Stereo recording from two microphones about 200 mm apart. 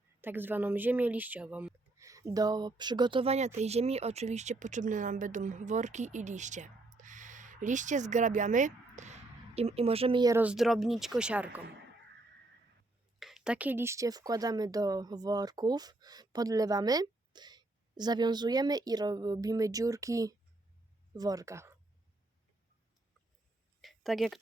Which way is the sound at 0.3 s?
10° right (ahead or behind).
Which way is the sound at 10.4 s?
5° right (ahead or behind).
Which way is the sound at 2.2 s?
20° right (ahead or behind).